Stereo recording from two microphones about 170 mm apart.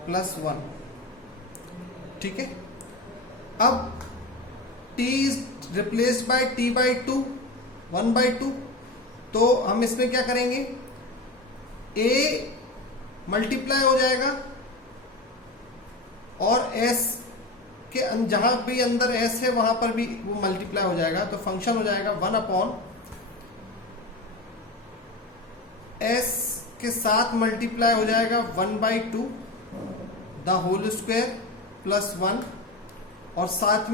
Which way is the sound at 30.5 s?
60° left (ahead or behind).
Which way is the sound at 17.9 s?
60° left (ahead or behind).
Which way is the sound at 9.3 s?
60° left (ahead or behind).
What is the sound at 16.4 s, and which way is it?
Speech, 60° left (ahead or behind).